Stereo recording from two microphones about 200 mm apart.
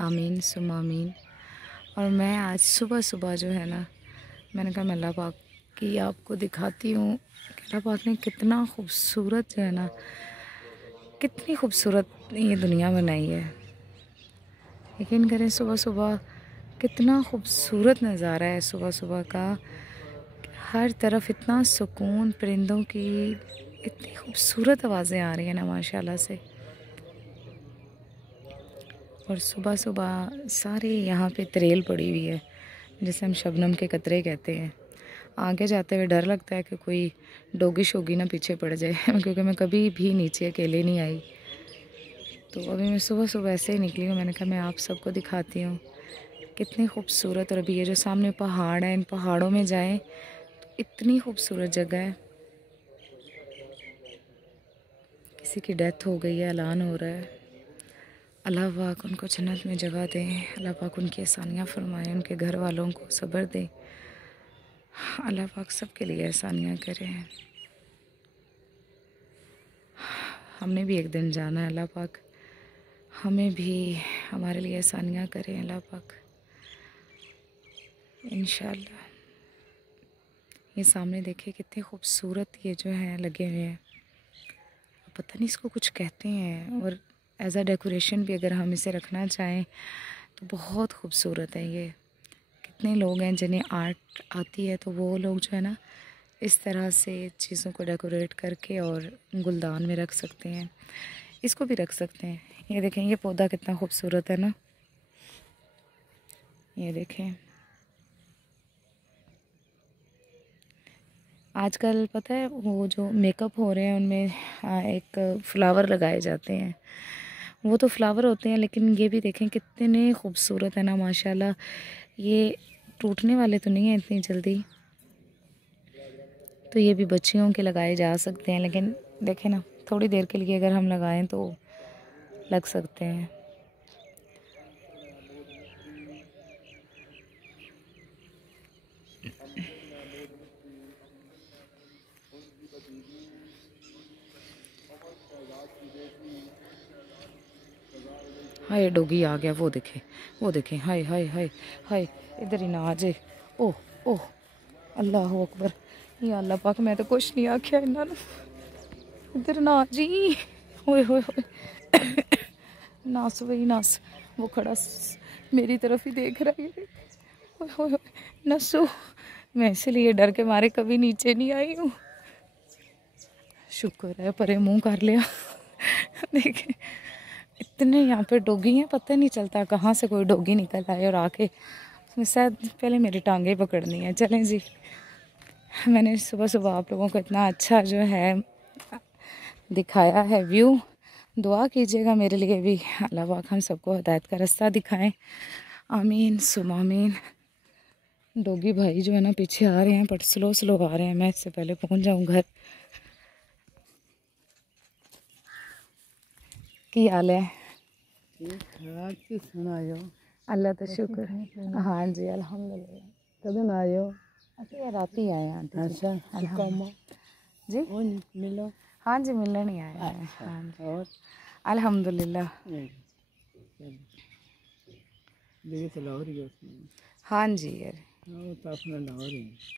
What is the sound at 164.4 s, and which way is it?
A woman's voice, 25° right (ahead or behind).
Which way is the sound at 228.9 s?
15° right (ahead or behind).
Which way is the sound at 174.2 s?
5° right (ahead or behind).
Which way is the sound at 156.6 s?
5° right (ahead or behind).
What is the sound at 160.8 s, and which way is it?
Speech, 10° left (ahead or behind).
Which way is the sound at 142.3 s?
55° left (ahead or behind).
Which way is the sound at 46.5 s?
10° left (ahead or behind).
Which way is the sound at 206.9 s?
10° left (ahead or behind).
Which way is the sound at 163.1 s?
30° right (ahead or behind).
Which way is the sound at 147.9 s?
55° left (ahead or behind).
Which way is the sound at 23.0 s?
10° left (ahead or behind).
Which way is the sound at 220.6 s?
5° left (ahead or behind).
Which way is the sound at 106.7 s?
5° left (ahead or behind).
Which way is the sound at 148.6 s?
25° left (ahead or behind).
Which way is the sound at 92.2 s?
5° left (ahead or behind).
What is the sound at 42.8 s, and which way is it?
Speech, 25° left (ahead or behind).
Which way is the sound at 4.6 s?
10° left (ahead or behind).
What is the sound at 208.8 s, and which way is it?
A woman's voice, 5° left (ahead or behind).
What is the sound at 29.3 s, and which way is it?
Speech, 10° left (ahead or behind).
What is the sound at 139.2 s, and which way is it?
Music, 15° left (ahead or behind).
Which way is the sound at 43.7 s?
15° left (ahead or behind).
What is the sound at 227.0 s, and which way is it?
Speech, centre (ahead or behind).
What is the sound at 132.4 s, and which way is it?
Speech, 10° left (ahead or behind).